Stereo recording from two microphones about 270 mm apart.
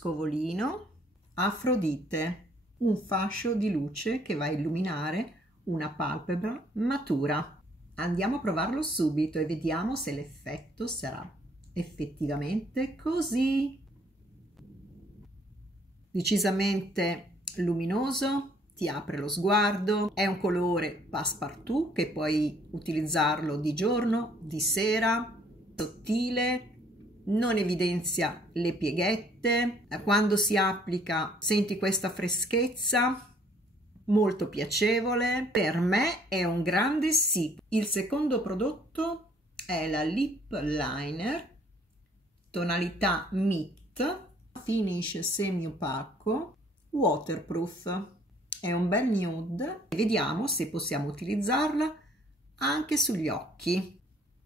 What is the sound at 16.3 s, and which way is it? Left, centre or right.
Speech, centre.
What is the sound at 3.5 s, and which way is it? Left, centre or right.
Speech, centre.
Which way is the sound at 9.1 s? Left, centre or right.
Centre.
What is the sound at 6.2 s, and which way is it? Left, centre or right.
Speech, centre.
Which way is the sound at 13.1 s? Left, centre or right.
Right.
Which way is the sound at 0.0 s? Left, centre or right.
Centre.